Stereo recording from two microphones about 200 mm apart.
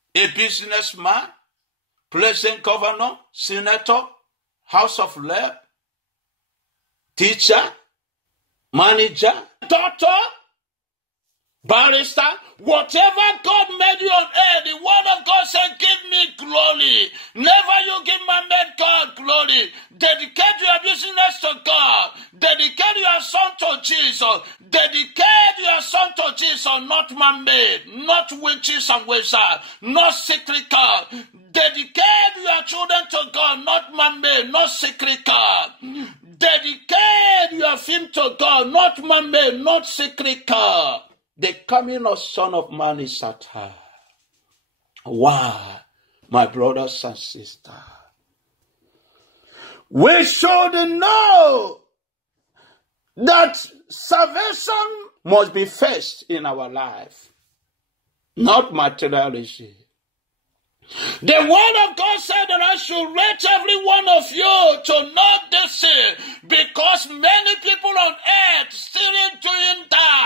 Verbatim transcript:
a businessman, president, governor, senator, House of Lab, teacher, manager, doctor, barrister, whatever God made you on earth, the word of God said, give me glory. Never you give my made God glory. Dedicate your business to God. Dedicate your son to Jesus. Dedicate your son to Jesus, not man-made, not witches and wizards, not secret card. Dedicate your children to God, not man-made, not secret card. Dedicate your film to God, not man-made, not secret card. The coming of Son of Man is at hand. Why, my brothers and sisters? We should know that salvation must be first in our life, not materialism. The word of God said that I should urge every one of you to know this, because many people on earth still doing that.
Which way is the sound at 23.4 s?
25° right (ahead or behind).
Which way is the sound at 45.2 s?
30° right (ahead or behind).